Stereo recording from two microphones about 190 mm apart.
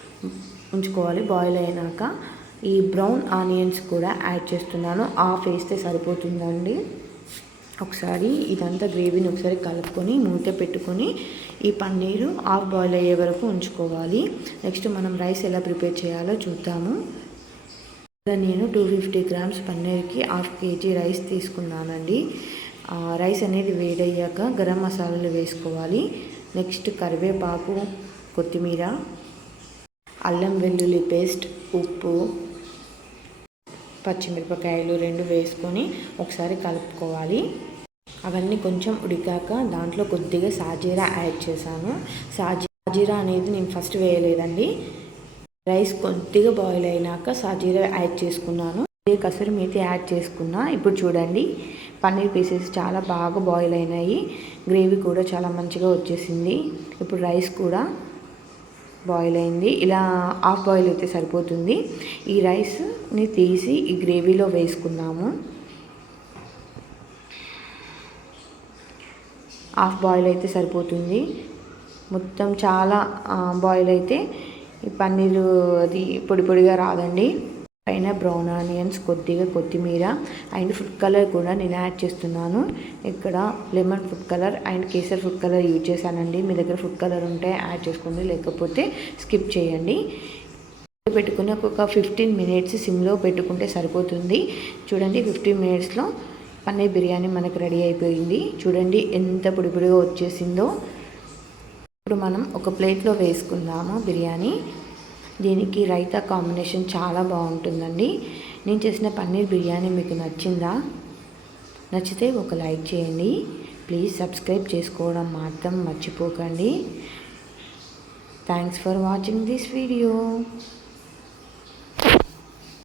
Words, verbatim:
ఉంచుకోవాలి. బాయిల్ అయినాక ఈ బ్రౌన్ ఆనియన్స్ కూడా యాడ్ చేస్తున్నాను. హాఫ్ వేస్తే సరిపోతుందండి. ఒకసారి ఇదంతా గ్రేవీని ఒకసారి కలుపుకొని మూత పెట్టుకొని ఈ పన్నీరు హాఫ్ బాయిల్ అయ్యే వరకు ఉంచుకోవాలి. నెక్స్ట్ మనం రైస్ ఎలా ప్రిపేర్ చేయాలో చూద్దాము. నేను two fifty grams పన్నీర్కి half KG rice తీసుకున్నానండి. రైస్ అనేది వేడయ్యాక గరం మసాలాలు వేసుకోవాలి. నెక్స్ట్ కరివేపాకు, కొత్తిమీర, అల్లం వెల్లుల్లి పేస్ట్, ఉప్పు, పచ్చిమిరపకాయలు రెండు వేసుకొని ఒకసారి కలుపుకోవాలి. అవన్నీ కొంచెం ఉడికాక దాంట్లో కొద్దిగా సాజీరా యాడ్ చేశాను. సాజీ సాజీరా అనేది నేను ఫస్ట్ వేయలేదండి. రైస్ కొద్దిగా బాయిల్ అయినాక సాజీరా యాడ్ చేసుకున్నాను. కసూరి మేతి యాడ్ చేసుకున్నా. ఇప్పుడు చూడండి పన్నీర్ పీసెస్ చాలా బాగా బాయిల్ అయినాయి. గ్రేవీ కూడా చాలా మంచిగా వచ్చేసింది. ఇప్పుడు రైస్ కూడా బాయిల్ అయింది. ఇలా హాఫ్ బాయిల్ అయితే సరిపోతుంది. ఈ రైస్ని తీసి ఈ గ్రేవీలో వేసుకున్నాము. హాఫ్ బాయిల్ అయితే సరిపోతుంది. మొత్తం చాలా బాయిల్ అయితే ఈ పన్నీరు అది పొడి పొడిగా రాదండి. పైన బ్రౌన్ ఆనియన్స్, కొద్దిగా కొత్తిమీర అండ్ ఫుడ్ కలర్ కూడా నేను యాడ్ చేస్తున్నాను. ఇక్కడ lemon food colour and kesar food colour use చేశానండి. మీ దగ్గర ఫుడ్ కలర్ ఉంటే యాడ్ చేసుకోండి, లేకపోతే స్కిప్ చేయండి. పెట్టుకుని ఒక ఫిఫ్టీన్ మినిట్స్ సిమ్లో పెట్టుకుంటే సరిపోతుంది. చూడండి ఫిఫ్టీన్ మినిట్స్లో పన్నీర్ బిర్యానీ మనకు రెడీ అయిపోయింది. చూడండి ఎంత పొడి పొడిగా వచ్చేసిందో. ఇప్పుడు మనం ఒక ప్లేట్లో వేసుకుందాము బిర్యానీ. దీనికి రైతా కాంబినేషన్ చాలా బాగుంటుందండి. నేను చేసిన పన్నీర్ బిర్యానీ మీకు నచ్చిందా? నచ్చితే ఒక లైక్ చేయండి. ప్లీజ్ సబ్స్క్రైబ్ చేసుకోవడం మాత్రం మర్చిపోకండి. Thanks for watching this video.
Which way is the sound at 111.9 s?
5° right (ahead or behind).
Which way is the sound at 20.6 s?
20° right (ahead or behind).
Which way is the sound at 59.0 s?
5° right (ahead or behind).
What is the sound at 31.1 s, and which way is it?
A woman's voice, 10° right (ahead or behind).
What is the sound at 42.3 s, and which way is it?
A woman's voice, 10° right (ahead or behind).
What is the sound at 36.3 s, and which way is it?
A woman's voice, 15° right (ahead or behind).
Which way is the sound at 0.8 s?
15° right (ahead or behind).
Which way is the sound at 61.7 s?
5° right (ahead or behind).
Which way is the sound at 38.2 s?
10° right (ahead or behind).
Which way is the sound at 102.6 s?
10° right (ahead or behind).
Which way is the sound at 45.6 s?
10° right (ahead or behind).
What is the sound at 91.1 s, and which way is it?
A woman's voice, 5° right (ahead or behind).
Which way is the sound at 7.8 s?
15° right (ahead or behind).